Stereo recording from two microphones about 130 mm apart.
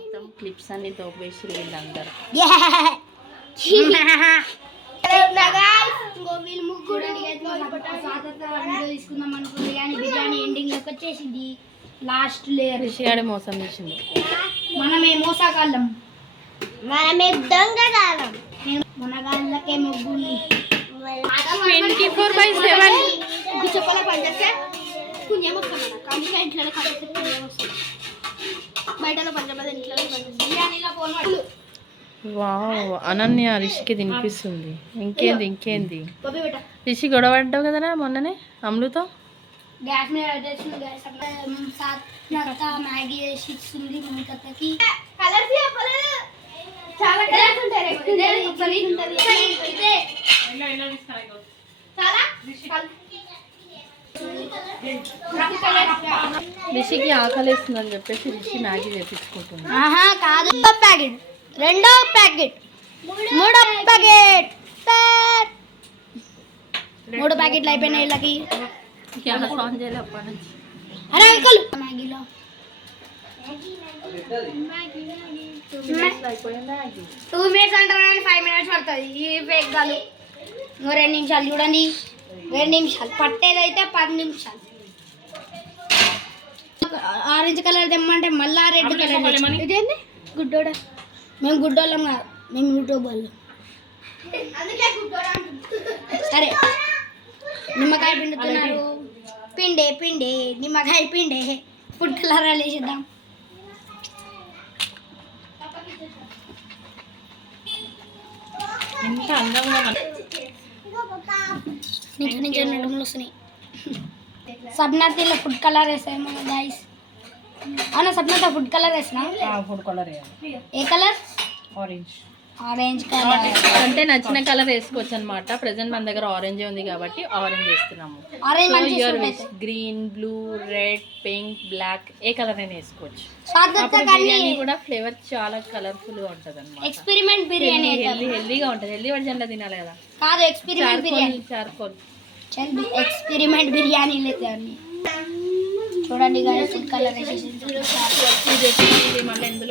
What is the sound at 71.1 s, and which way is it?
A woman's voice, 45° left (ahead or behind).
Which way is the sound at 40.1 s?
10° left (ahead or behind).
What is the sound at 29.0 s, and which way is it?
A woman's voice, 15° left (ahead or behind).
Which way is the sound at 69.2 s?
10° right (ahead or behind).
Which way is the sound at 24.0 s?
65° left (ahead or behind).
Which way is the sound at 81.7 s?
5° left (ahead or behind).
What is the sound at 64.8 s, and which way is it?
Child singing, 30° left (ahead or behind).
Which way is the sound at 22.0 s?
5° right (ahead or behind).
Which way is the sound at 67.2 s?
35° left (ahead or behind).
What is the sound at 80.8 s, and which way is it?
A woman's voice, 25° left (ahead or behind).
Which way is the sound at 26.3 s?
20° left (ahead or behind).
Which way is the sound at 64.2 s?
30° left (ahead or behind).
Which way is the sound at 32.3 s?
5° left (ahead or behind).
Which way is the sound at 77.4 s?
15° left (ahead or behind).